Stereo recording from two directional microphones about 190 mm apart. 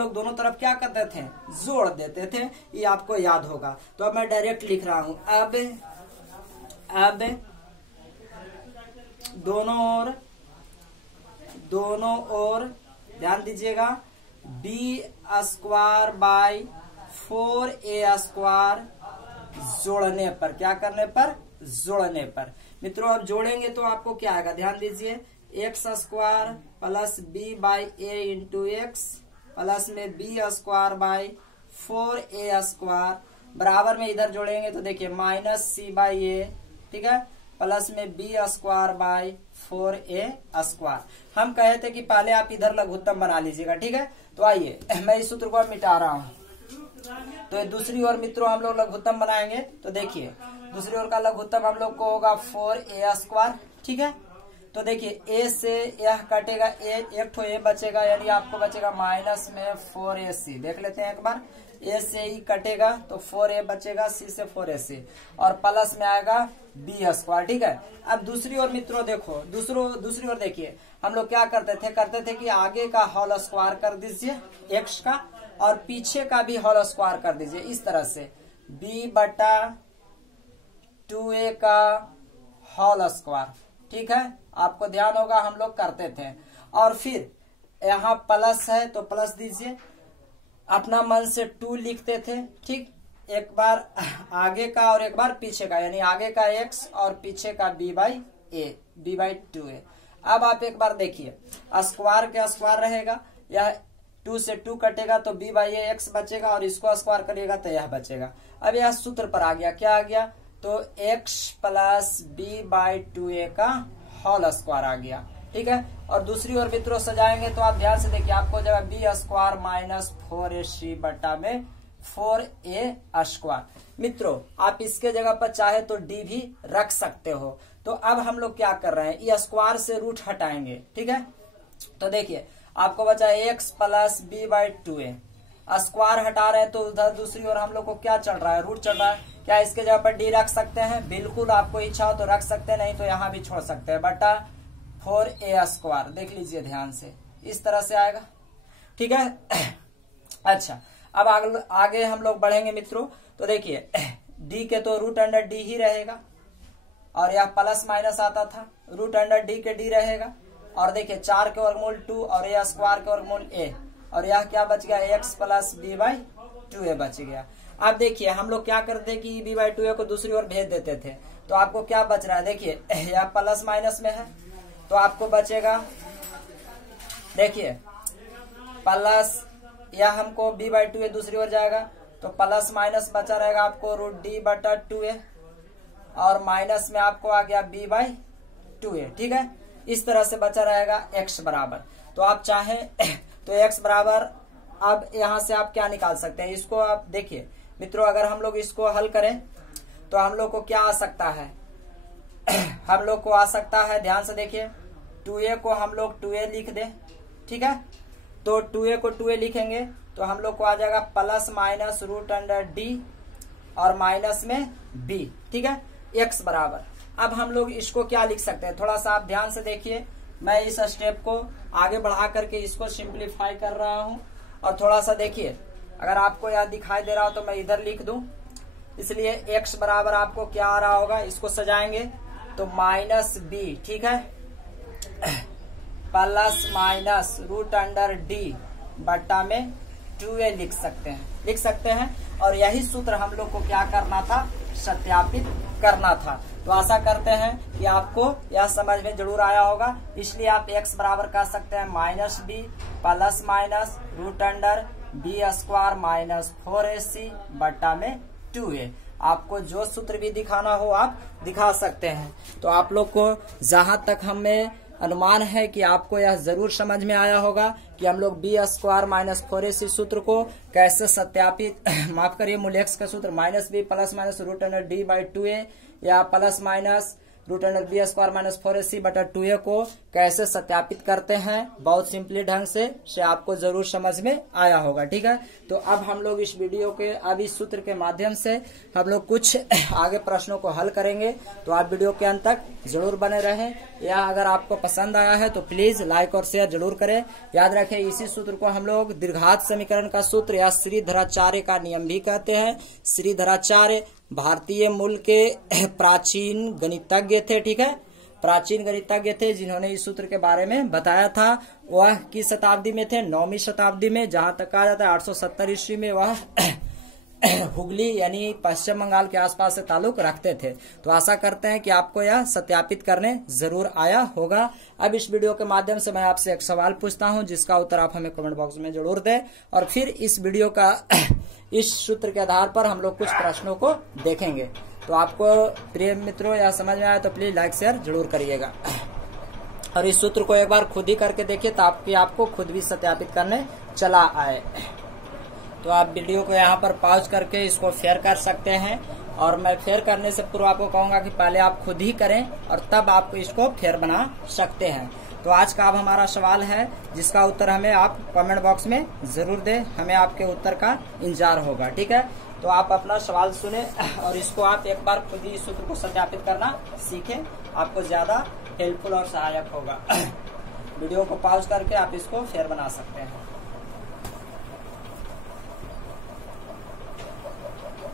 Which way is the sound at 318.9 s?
55° right (ahead or behind).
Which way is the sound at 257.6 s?
10° left (ahead or behind).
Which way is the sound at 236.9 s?
5° left (ahead or behind).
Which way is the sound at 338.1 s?
30° right (ahead or behind).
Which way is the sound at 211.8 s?
10° left (ahead or behind).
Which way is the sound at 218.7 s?
10° left (ahead or behind).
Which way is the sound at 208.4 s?
25° left (ahead or behind).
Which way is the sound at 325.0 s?
25° right (ahead or behind).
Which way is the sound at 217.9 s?
35° left (ahead or behind).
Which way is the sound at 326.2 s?
50° right (ahead or behind).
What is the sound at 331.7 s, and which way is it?
Speech, 25° right (ahead or behind).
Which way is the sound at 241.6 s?
25° left (ahead or behind).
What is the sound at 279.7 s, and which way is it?
Speech, 30° right (ahead or behind).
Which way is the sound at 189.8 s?
30° left (ahead or behind).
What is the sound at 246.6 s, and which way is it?
Speech, 30° left (ahead or behind).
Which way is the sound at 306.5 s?
35° right (ahead or behind).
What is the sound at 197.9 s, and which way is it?
Speech, 15° left (ahead or behind).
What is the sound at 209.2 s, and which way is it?
Speech, 10° left (ahead or behind).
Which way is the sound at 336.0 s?
60° right (ahead or behind).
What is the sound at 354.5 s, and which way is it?
A woman's voice, 30° right (ahead or behind).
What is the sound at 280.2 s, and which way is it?
Speech, 20° right (ahead or behind).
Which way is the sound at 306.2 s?
50° right (ahead or behind).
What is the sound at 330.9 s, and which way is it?
Throat clearing, 45° right (ahead or behind).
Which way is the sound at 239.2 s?
5° left (ahead or behind).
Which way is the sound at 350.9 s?
55° right (ahead or behind).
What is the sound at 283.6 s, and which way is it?
A woman's voice, 30° right (ahead or behind).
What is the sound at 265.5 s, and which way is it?
Speech, 60° right (ahead or behind).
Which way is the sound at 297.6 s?
65° right (ahead or behind).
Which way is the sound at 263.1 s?
55° right (ahead or behind).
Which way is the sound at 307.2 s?
30° right (ahead or behind).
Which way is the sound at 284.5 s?
65° right (ahead or behind).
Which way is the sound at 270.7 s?
50° right (ahead or behind).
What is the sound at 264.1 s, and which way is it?
Speech, 35° right (ahead or behind).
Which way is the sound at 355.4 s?
55° right (ahead or behind).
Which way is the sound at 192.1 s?
30° left (ahead or behind).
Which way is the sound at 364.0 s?
35° left (ahead or behind).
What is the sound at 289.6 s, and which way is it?
Speech, 30° right (ahead or behind).